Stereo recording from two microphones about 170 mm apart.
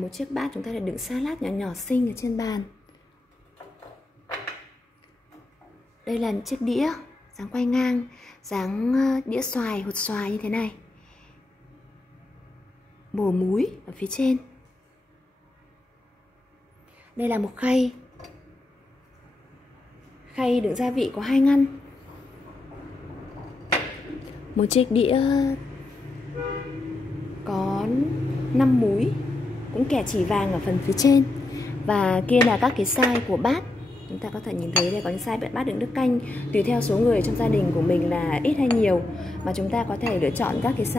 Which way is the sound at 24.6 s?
35° left (ahead or behind).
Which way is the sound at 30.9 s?
20° left (ahead or behind).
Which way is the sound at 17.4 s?
5° right (ahead or behind).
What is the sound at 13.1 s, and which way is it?
Speech, 5° left (ahead or behind).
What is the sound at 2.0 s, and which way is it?
Speech, 15° left (ahead or behind).